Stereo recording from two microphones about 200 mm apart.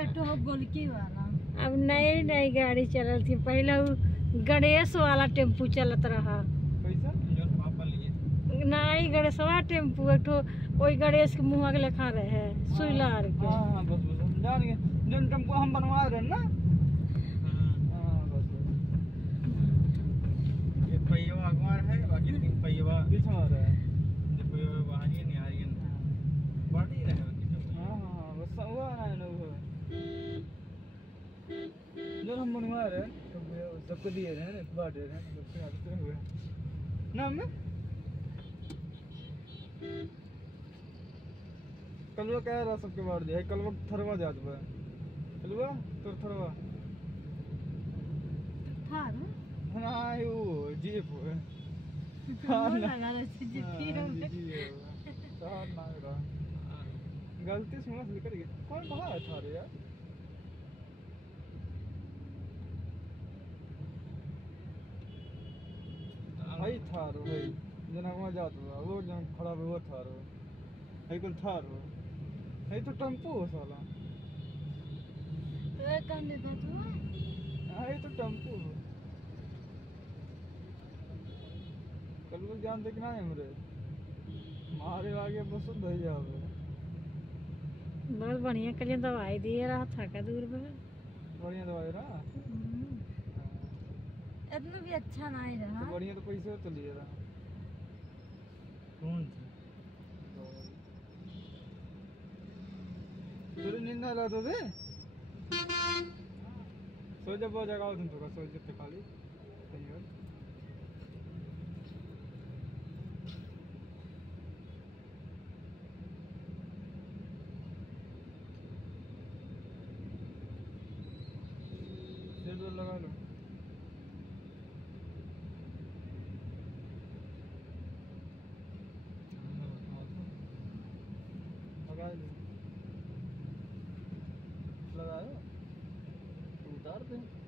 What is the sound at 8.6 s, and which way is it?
Speech, centre (ahead or behind).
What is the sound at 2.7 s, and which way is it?
Speech, 5° left (ahead or behind).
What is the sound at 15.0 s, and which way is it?
Speech, 35° right (ahead or behind).